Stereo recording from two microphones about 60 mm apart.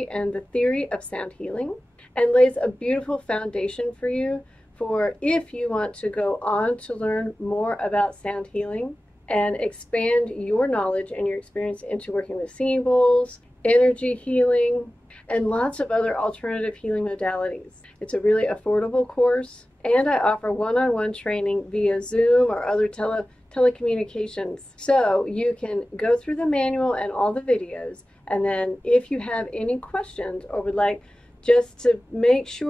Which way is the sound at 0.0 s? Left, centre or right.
Centre.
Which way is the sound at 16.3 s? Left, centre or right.
Centre.